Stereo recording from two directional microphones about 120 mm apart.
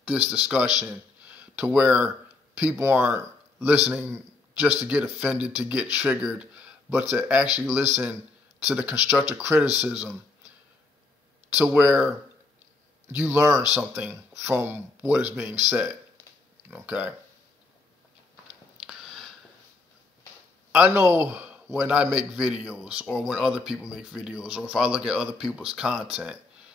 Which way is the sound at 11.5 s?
15° right (ahead or behind).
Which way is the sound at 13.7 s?
15° right (ahead or behind).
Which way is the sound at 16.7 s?
10° right (ahead or behind).